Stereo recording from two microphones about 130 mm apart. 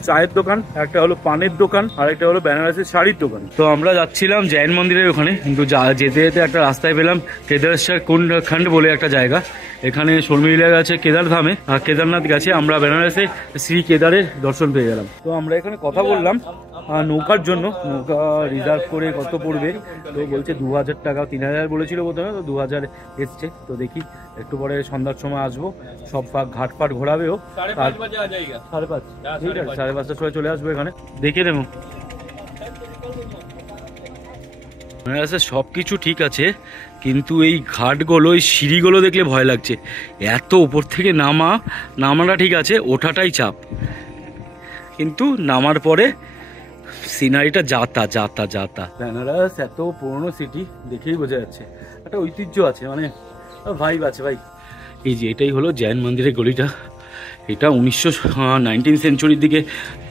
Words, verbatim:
চায়ের দোকান, একটা হলো পানের দোকান, আর একটা হলো বেনারসি শাড়ির দোকান। তো আমরা যাচ্ছিলাম জৈন মন্দিরের ওখানে, কিন্তু যেতে যেতে একটা রাস্তায় পেলাম কেদারেশ্বর কুণ্ড খন্ড বলে একটা জায়গা। এখানে শর্মিলা গেছে কেদারধামে, আর কেদারনাথ গেছে, আমরা বেনারসে শ্রী কেদারের দর্শন পেয়ে গেলাম। তো আমরা এখানে কথা বললাম নৌকার জন্য, নৌকা রিজার্ভ করে কত পড়বে, তো বলছে দু হাজার টাকা, তিন হাজার বলেছিল প্রথমে, তো দু হাজার এসছে। তো দেখি একটু পরে সন্ধ্যার সময় আসবো, সব ঘাট ফাট ঘোরাবেও, সাড়ে পাঁচ ঠিক আছে, সাড়ে পাঁচটার সময় চলে আসবো এখানে, দেখে দেবো। সব কিছু ঠিক আছে, কিন্তু এই ঘাটগুলো, এই সিঁড়িগুলো দেখলে ভয় লাগছে। এত ওপর থেকে নামা, নামাটা ঠিক আছে, ওঠাটাই চাপ, কিন্তু নামার পরে সিনারিটা যাতা যাতা যাতা। বেনারস এত পুরনো সিটি, দেখেই বোঝা যাচ্ছে একটা ঐতিহ্য আছে, মানে ভাইব আছে ভাই। এই যে এটাই হলো জৈন মন্দিরের গলিটা, এটা উনিশশো নাইনটিন সেঞ্চুরির দিকে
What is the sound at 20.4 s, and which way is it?
A man's voice, 15° left (ahead or behind).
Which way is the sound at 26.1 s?
10° left (ahead or behind).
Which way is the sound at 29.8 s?
15° left (ahead or behind).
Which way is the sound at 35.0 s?
10° left (ahead or behind).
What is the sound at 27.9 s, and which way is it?
Speech, 40° left (ahead or behind).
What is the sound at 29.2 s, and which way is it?
Speech, 40° left (ahead or behind).